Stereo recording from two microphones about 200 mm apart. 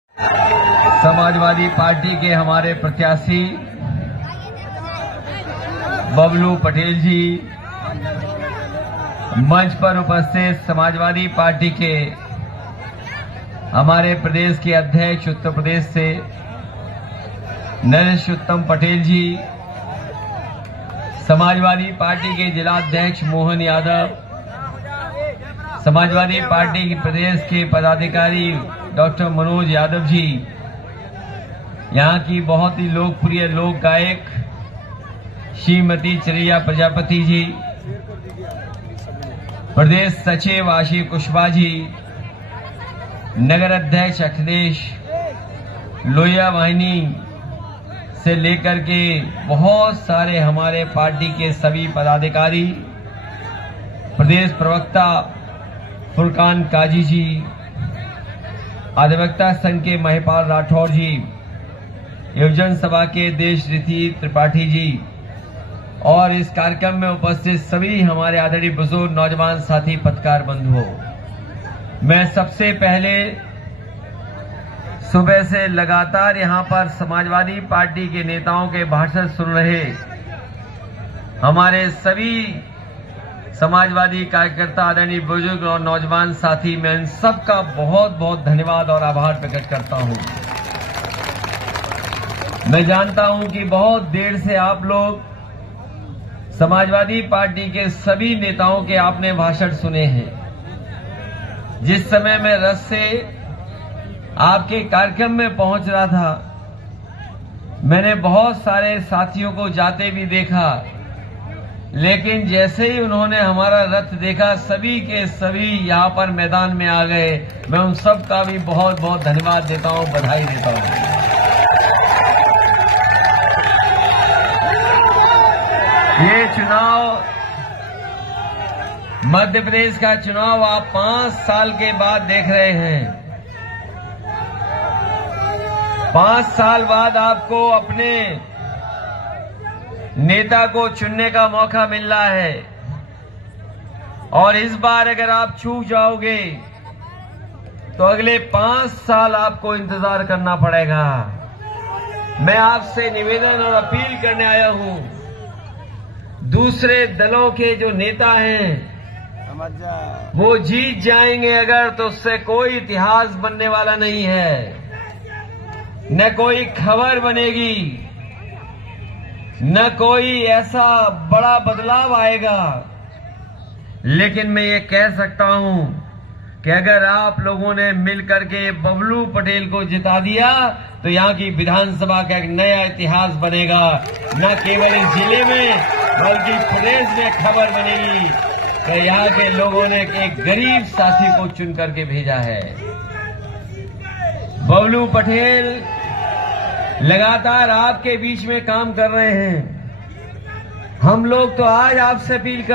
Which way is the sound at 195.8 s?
45° left (ahead or behind).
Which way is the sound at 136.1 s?
30° left (ahead or behind).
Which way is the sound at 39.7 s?
30° left (ahead or behind).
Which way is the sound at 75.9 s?
30° left (ahead or behind).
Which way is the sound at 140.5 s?
30° left (ahead or behind).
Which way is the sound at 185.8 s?
60° left (ahead or behind).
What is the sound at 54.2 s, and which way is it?
A man's voice, 30° left (ahead or behind).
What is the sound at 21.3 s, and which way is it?
A man's voice, 30° left (ahead or behind).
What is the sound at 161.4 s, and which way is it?
Speech, 15° right (ahead or behind).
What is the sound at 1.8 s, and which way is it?
A man's voice, 25° left (ahead or behind).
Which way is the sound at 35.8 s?
30° left (ahead or behind).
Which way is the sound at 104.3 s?
30° left (ahead or behind).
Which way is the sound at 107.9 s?
30° left (ahead or behind).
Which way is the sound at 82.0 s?
25° left (ahead or behind).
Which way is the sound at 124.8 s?
65° left (ahead or behind).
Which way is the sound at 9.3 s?
25° left (ahead or behind).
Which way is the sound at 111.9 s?
30° left (ahead or behind).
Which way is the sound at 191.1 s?
55° left (ahead or behind).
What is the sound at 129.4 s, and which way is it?
A man's voice, 30° left (ahead or behind).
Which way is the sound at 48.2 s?
30° left (ahead or behind).